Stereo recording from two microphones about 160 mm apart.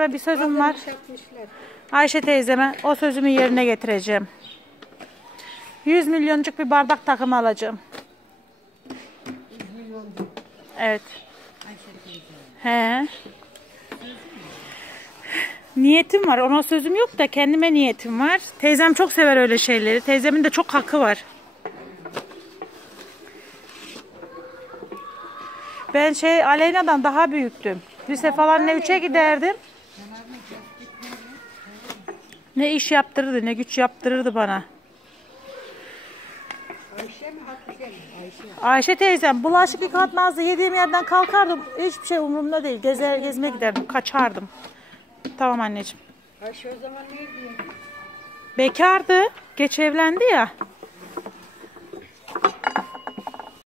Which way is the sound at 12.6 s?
10° left (ahead or behind).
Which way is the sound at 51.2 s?
50° right (ahead or behind).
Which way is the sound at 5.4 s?
5° right (ahead or behind).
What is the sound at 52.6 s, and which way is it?
Mechanisms, 10° right (ahead or behind).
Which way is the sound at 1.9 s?
5° left (ahead or behind).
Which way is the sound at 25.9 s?
Centre (ahead or behind).